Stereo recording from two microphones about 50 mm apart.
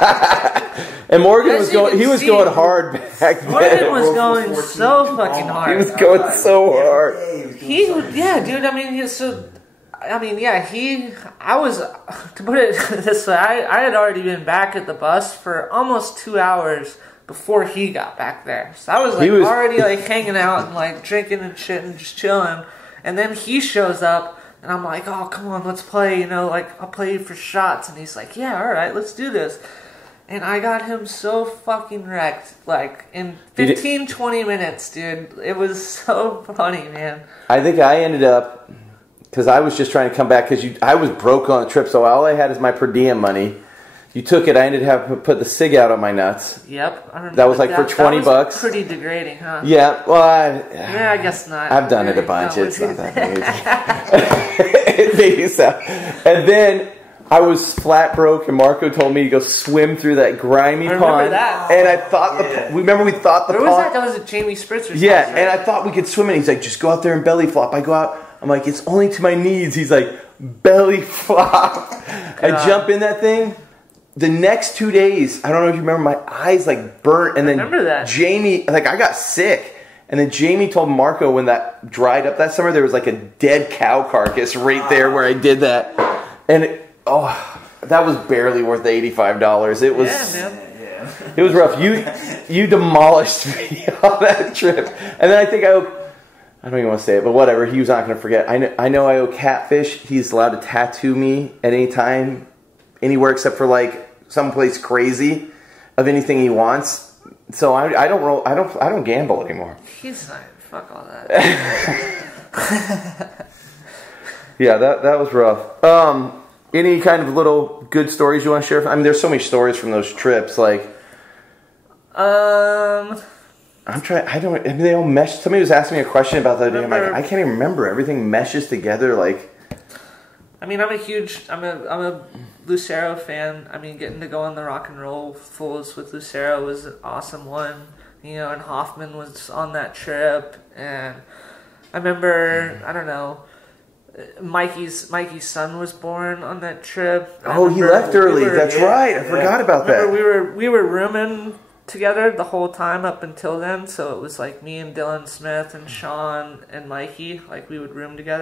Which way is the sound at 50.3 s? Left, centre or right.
Right.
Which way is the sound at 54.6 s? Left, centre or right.
Right.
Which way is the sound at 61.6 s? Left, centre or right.
Right.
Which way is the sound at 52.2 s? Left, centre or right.
Right.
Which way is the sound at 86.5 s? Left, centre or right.
Centre.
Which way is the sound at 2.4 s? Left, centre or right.
Right.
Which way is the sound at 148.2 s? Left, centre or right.
Centre.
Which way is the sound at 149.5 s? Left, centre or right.
Right.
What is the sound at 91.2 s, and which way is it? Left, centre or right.
Speech, right.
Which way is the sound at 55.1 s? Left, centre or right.
Right.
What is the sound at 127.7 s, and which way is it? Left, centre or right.
Speech, right.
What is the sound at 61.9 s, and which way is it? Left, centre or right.
Speech, centre.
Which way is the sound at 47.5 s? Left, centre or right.
Right.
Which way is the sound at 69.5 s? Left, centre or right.
Right.